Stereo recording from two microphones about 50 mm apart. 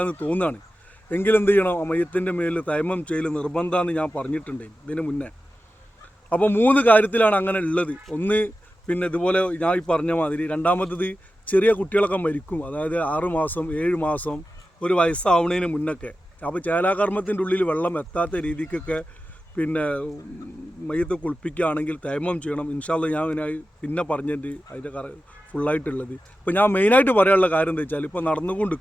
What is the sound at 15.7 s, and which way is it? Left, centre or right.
A man's voice, left.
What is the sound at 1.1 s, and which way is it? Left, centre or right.
A man's voice, left.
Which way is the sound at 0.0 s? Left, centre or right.
Left.